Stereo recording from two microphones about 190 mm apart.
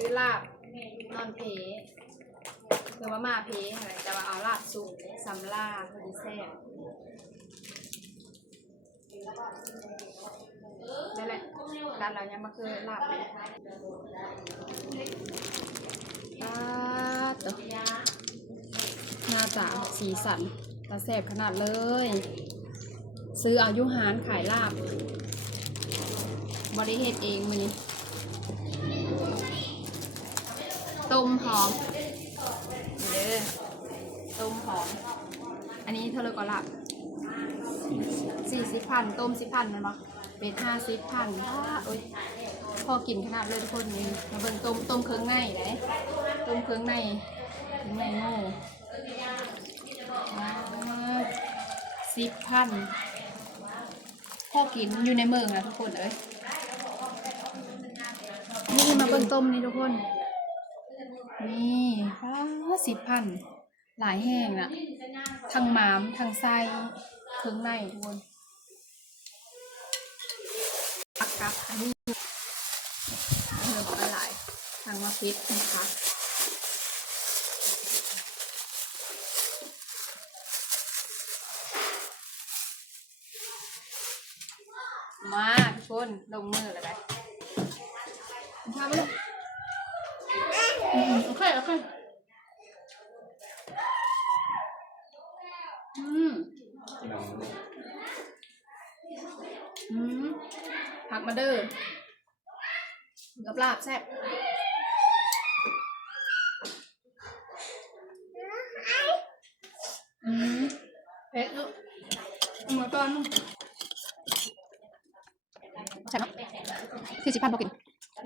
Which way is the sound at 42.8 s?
20° left (ahead or behind).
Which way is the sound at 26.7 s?
30° left (ahead or behind).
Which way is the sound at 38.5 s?
15° left (ahead or behind).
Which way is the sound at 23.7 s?
25° left (ahead or behind).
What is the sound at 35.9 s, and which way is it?
A woman's voice, 5° left (ahead or behind).